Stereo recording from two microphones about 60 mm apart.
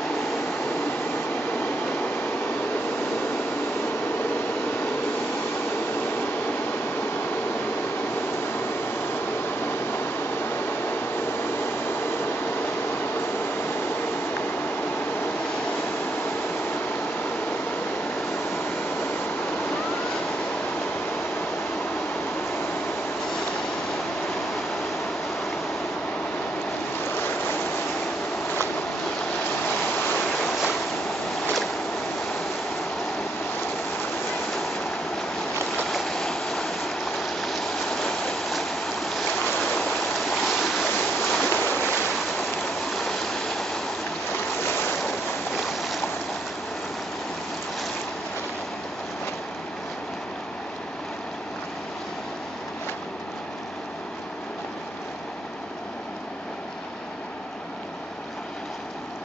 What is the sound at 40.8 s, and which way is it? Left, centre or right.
Stream, left.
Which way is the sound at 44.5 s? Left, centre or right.
Left.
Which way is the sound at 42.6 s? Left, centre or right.
Centre.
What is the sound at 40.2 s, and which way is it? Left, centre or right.
Stream, centre.